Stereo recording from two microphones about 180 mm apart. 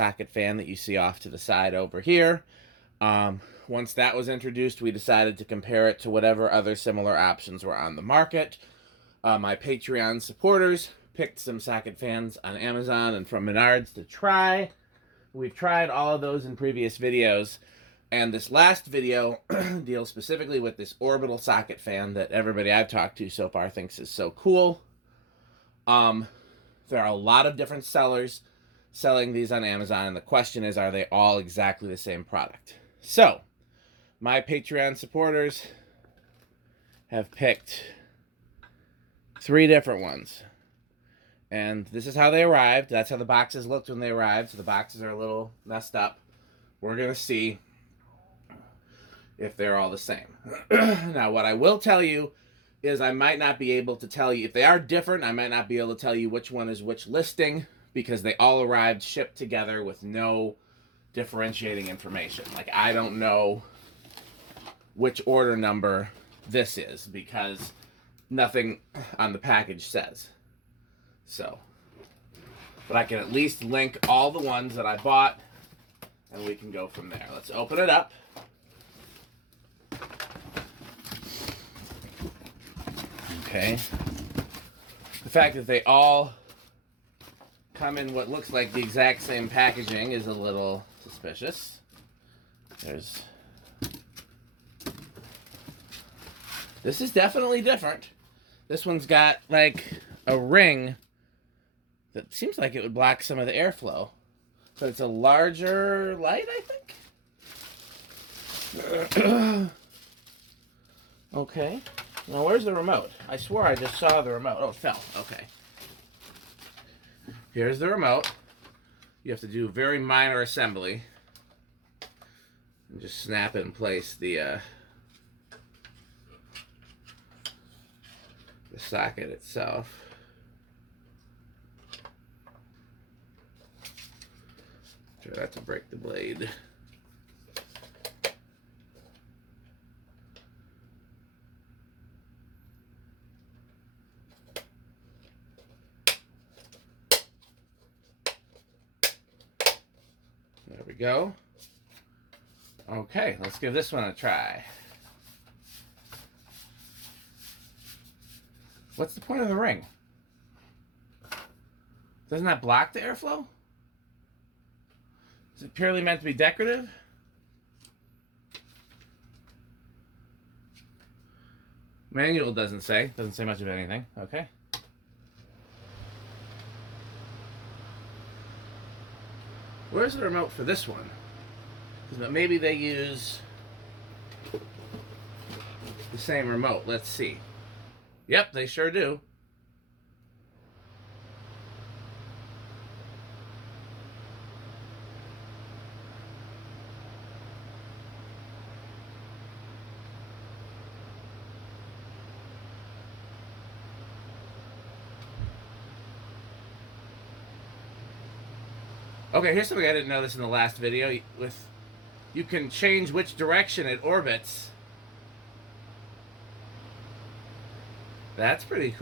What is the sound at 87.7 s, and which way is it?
Speech, 50° right (ahead or behind).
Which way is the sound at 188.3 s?
65° right (ahead or behind).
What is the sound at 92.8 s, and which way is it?
Speech, 50° right (ahead or behind).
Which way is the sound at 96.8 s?
60° right (ahead or behind).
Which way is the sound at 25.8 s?
65° right (ahead or behind).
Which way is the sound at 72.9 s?
50° right (ahead or behind).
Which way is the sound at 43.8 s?
75° right (ahead or behind).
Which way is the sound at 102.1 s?
60° right (ahead or behind).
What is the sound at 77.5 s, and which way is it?
Speech, 45° right (ahead or behind).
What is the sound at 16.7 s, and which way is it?
Speech, 50° right (ahead or behind).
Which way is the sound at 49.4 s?
65° right (ahead or behind).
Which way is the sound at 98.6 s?
75° right (ahead or behind).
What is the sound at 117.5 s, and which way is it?
Speech, 70° right (ahead or behind).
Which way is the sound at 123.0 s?
65° right (ahead or behind).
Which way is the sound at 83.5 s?
50° right (ahead or behind).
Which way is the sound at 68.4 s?
60° right (ahead or behind).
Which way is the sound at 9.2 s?
75° right (ahead or behind).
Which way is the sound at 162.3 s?
60° right (ahead or behind).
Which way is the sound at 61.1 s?
50° right (ahead or behind).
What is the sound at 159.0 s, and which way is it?
Speech, 60° right (ahead or behind).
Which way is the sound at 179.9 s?
75° right (ahead or behind).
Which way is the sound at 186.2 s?
70° right (ahead or behind).